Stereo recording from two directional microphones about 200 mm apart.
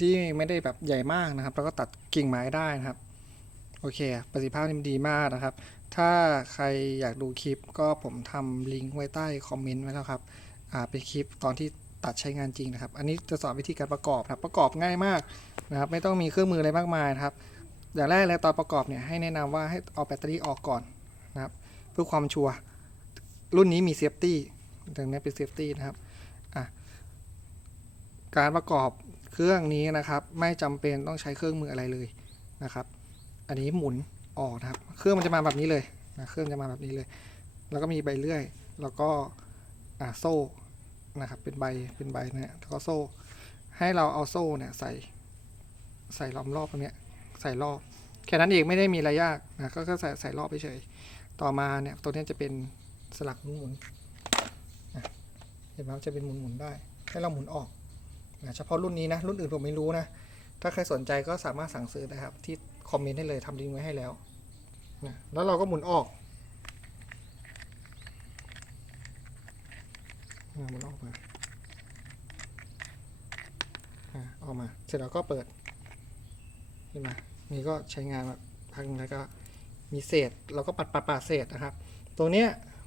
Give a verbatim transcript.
ที่ไม่ได้แบบใหญ่มากนะครับแล้วก็ตัดกิ่งไม้ได้นะครับโอเคประสิทธิภาพนี่ดีมากนะครับถ้าใครอยากดูคลิปก็ผมทำลิงก์ไว้ใต้คอมเมนต์ไว้แล้วครับอ่าเป็นคลิปตอนที่ตัดใช้งานจริงนะครับอันนี้จะสอนวิธีการประกอบนะครับประกอบง่ายมากนะครับไม่ต้องมีเครื่องมืออะไรมากมายนะครับอย่างแรกเลยตอนประกอบเนี่ยให้แนะนำว่าให้เอาแบตเตอรี่ออกก่อนนะครับเพื่อความชัวร์รุ่นนี้มีเซฟตี้ตรงนี้เป็นเซฟตี้นะครับอ่ะการประกอบเครื่องนี้นะครับไม่จำเป็นต้องใช้เครื่องมืออะไรเลยนะครับอันนี้หมุนออกนะครับเครื่องมันจะมาแบบนี้เลยนะเครื่องจะมาแบบนี้เลยแล้วก็มีใบเลื่อยแล้วก็อ่ะโซ่นะครับเป็นใบเป็นใบเนี่ยแล้วก็โซ่ให้เราเอาโซ่เนี่ยใส่ใส่ล้อมรอบตรงนี้ใส่รอบแค่นั้นเองไม่ได้มีอะไรยากนะก็แค่ใส่ใส่รอบไปเฉยต่อมาเนี่ยตัวนี้จะเป็นสลักหมุนนะเห็นไหมจะเป็นหมุนหมุนได้ให้เราหมุนออกนะเฉพาะรุ่นนี้นะรุ่นอื่นผมไม่รู้นะถ้าใครสนใจก็สามารถสั่งซื้อได้ครับที่คอมเมนต์ได้เลยทำลิงก์ไว้ให้แล้วนะแล้วเราก็หมุนออกหมุนออกมาออกมาเสร็จแล้วก็เปิดเห็นไหมนี่ก็ใช้งานแบบพักนึงแล้วก็มีเศษเราก็ปัดปัดปัดเศษนะครับตรงเนี้ย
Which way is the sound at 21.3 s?
5° right (ahead or behind).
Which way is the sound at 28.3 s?
5° left (ahead or behind).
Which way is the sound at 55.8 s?
Centre (ahead or behind).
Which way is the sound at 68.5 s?
5° left (ahead or behind).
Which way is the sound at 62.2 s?
Centre (ahead or behind).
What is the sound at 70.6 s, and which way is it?
Speech, centre (ahead or behind).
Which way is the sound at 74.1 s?
Centre (ahead or behind).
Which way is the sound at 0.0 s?
5° right (ahead or behind).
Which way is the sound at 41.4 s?
Centre (ahead or behind).